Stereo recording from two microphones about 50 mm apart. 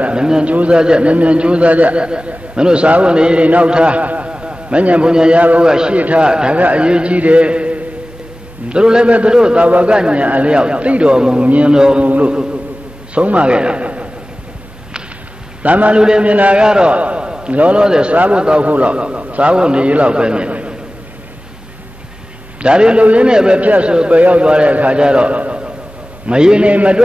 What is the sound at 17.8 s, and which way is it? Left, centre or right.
A man's voice, centre.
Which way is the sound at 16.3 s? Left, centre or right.
Right.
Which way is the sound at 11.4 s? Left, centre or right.
Right.